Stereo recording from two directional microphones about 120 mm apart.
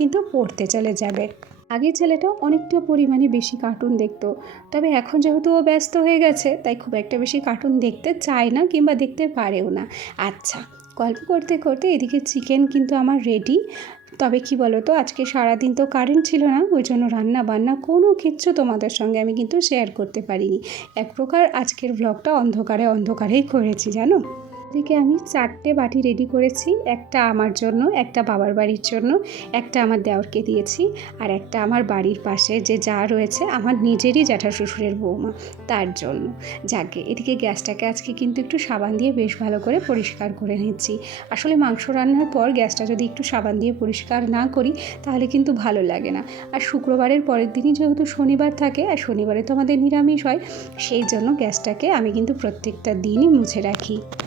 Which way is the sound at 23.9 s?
30° right (ahead or behind).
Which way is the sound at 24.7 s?
40° right (ahead or behind).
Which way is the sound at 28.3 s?
70° right (ahead or behind).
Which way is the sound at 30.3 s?
40° right (ahead or behind).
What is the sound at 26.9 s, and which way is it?
A woman's voice, 50° right (ahead or behind).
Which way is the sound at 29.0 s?
45° right (ahead or behind).